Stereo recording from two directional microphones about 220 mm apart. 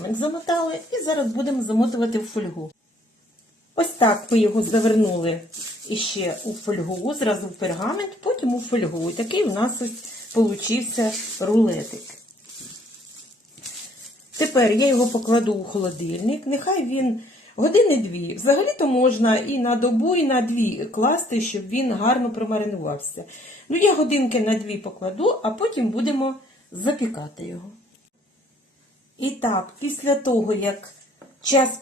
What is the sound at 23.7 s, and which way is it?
Speech, 35° left (ahead or behind).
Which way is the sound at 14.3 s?
15° left (ahead or behind).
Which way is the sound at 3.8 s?
25° left (ahead or behind).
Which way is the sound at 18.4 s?
30° left (ahead or behind).